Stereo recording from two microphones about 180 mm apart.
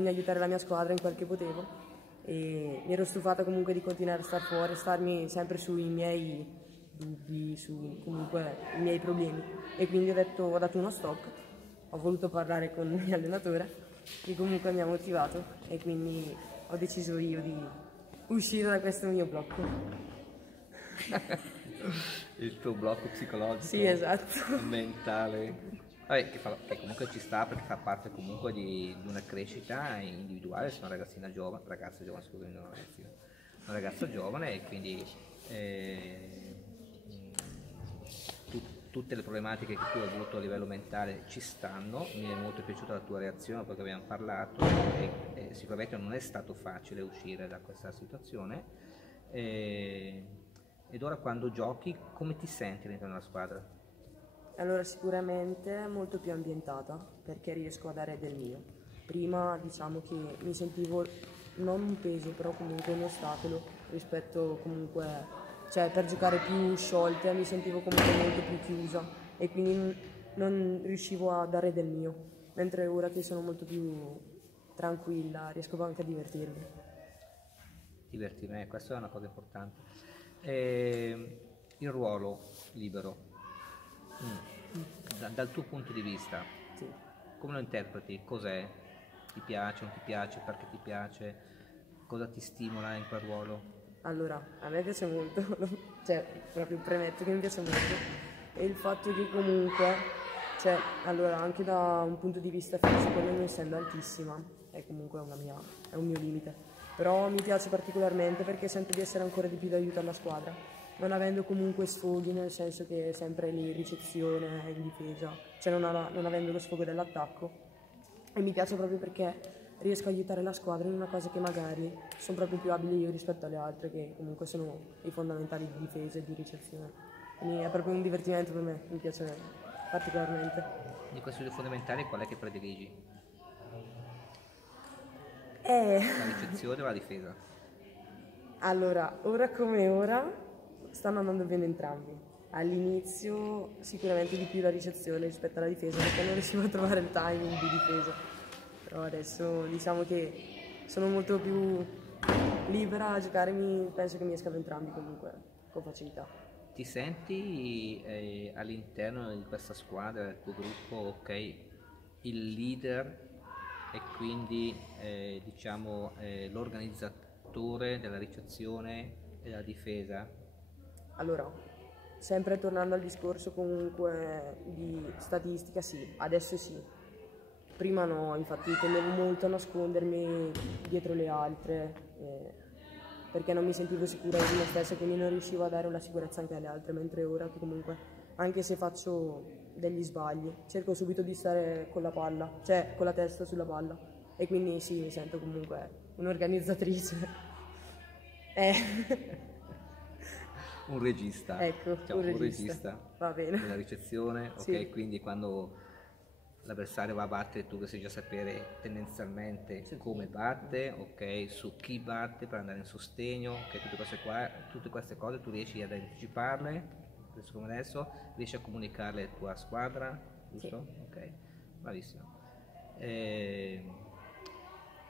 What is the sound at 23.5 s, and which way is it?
A woman's voice, 15° right (ahead or behind).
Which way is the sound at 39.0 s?
Centre (ahead or behind).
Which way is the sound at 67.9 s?
15° right (ahead or behind).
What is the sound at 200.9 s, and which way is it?
Speech, centre (ahead or behind).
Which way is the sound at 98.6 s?
15° right (ahead or behind).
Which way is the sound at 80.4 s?
5° left (ahead or behind).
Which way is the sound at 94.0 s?
15° right (ahead or behind).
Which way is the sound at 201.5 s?
15° right (ahead or behind).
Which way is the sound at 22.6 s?
5° left (ahead or behind).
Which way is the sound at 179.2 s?
15° right (ahead or behind).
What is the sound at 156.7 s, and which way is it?
Speech, centre (ahead or behind).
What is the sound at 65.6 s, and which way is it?
Speech, 15° right (ahead or behind).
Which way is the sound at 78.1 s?
Centre (ahead or behind).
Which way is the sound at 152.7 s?
15° right (ahead or behind).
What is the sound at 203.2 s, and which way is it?
Speech, 15° right (ahead or behind).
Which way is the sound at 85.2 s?
Centre (ahead or behind).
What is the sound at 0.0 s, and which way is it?
Speech, 15° right (ahead or behind).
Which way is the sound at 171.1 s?
15° right (ahead or behind).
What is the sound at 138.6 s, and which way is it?
Speech, 15° right (ahead or behind).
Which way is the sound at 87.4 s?
5° left (ahead or behind).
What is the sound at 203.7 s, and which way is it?
Speech, centre (ahead or behind).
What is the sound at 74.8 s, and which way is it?
Speech, 15° right (ahead or behind).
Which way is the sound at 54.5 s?
15° right (ahead or behind).